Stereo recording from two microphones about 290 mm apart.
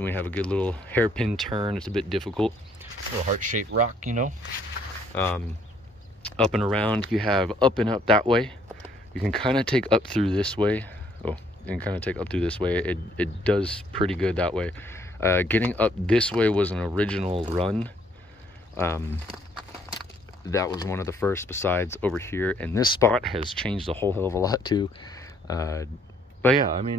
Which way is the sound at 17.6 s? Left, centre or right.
Centre.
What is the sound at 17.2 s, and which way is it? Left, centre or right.
Speech, right.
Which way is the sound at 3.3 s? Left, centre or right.
Right.